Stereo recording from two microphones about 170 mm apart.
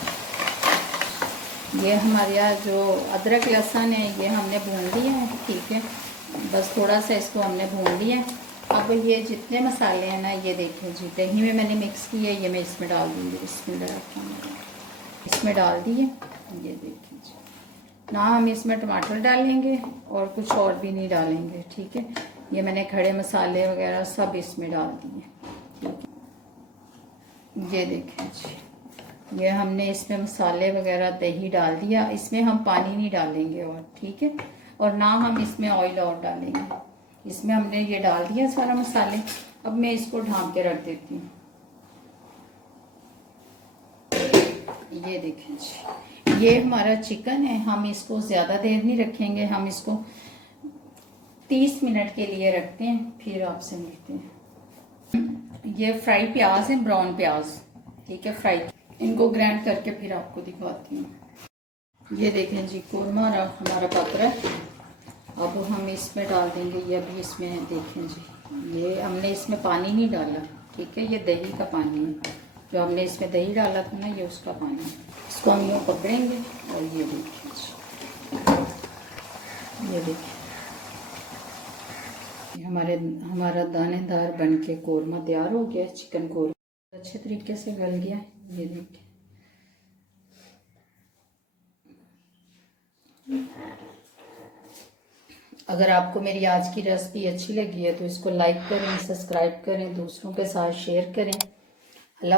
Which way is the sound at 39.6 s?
60° right (ahead or behind).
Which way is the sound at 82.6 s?
60° right (ahead or behind).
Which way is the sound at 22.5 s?
80° right.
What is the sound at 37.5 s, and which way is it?
A woman's voice, 55° right (ahead or behind).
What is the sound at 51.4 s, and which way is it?
A woman's voice, 60° right (ahead or behind).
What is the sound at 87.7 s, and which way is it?
A woman's voice, 80° right.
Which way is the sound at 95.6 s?
55° right (ahead or behind).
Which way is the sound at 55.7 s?
75° right (ahead or behind).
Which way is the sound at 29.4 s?
70° right (ahead or behind).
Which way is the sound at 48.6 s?
65° right (ahead or behind).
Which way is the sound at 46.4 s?
65° right (ahead or behind).